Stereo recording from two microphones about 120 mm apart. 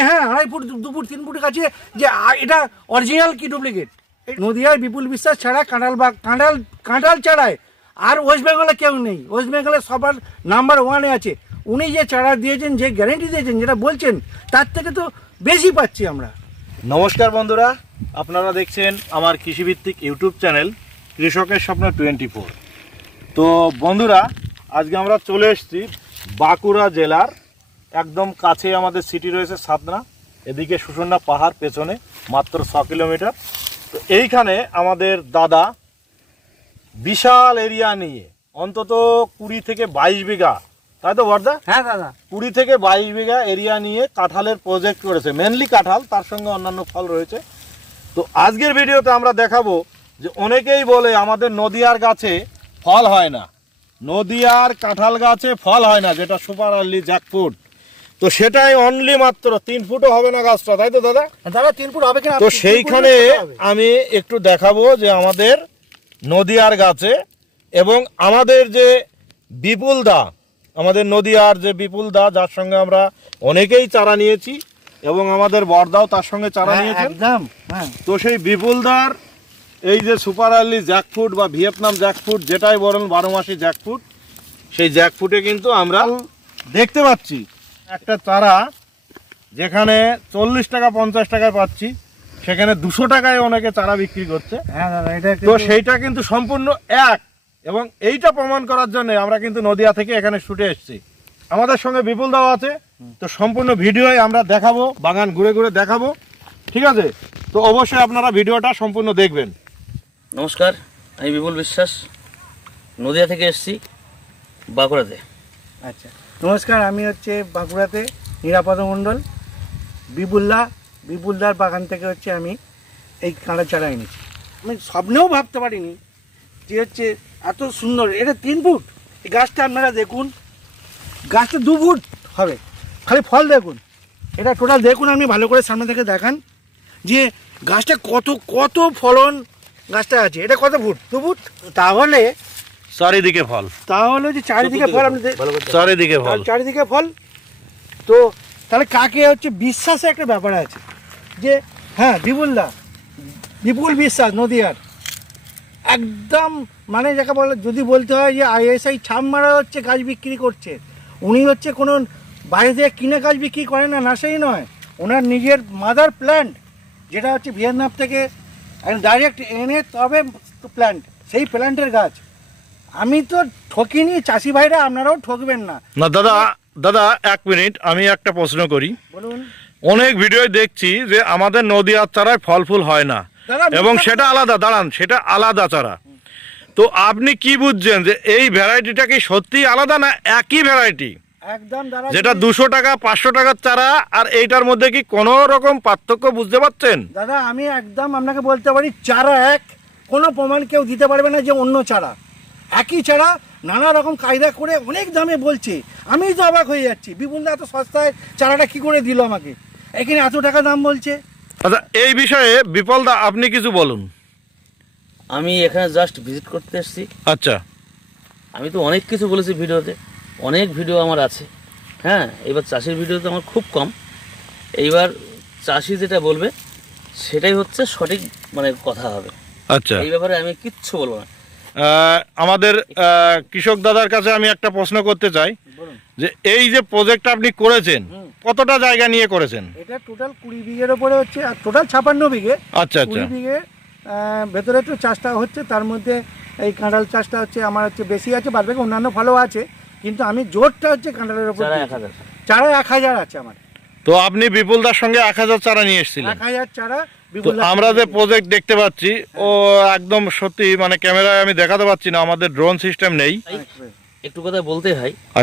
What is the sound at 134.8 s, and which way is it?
Speech, 65° left (ahead or behind).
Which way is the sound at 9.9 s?
40° left (ahead or behind).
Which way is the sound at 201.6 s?
65° left (ahead or behind).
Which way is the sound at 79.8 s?
35° left (ahead or behind).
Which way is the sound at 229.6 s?
10° left (ahead or behind).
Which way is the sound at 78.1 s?
15° left (ahead or behind).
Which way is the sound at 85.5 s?
10° left (ahead or behind).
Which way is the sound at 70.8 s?
90° left.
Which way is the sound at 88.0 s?
15° left (ahead or behind).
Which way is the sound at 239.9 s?
30° left (ahead or behind).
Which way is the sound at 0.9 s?
45° left (ahead or behind).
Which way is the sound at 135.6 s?
55° left (ahead or behind).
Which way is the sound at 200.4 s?
50° left (ahead or behind).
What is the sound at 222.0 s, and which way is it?
Speech, 10° left (ahead or behind).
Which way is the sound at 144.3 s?
20° left (ahead or behind).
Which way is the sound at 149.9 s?
65° left (ahead or behind).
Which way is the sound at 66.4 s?
90° left.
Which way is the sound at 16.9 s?
25° left (ahead or behind).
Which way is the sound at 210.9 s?
70° left (ahead or behind).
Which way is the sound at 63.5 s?
90° left.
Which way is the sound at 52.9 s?
45° left (ahead or behind).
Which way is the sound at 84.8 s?
25° left (ahead or behind).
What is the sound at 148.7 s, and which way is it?
Speech, 45° left (ahead or behind).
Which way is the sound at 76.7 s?
40° right (ahead or behind).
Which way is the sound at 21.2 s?
25° left (ahead or behind).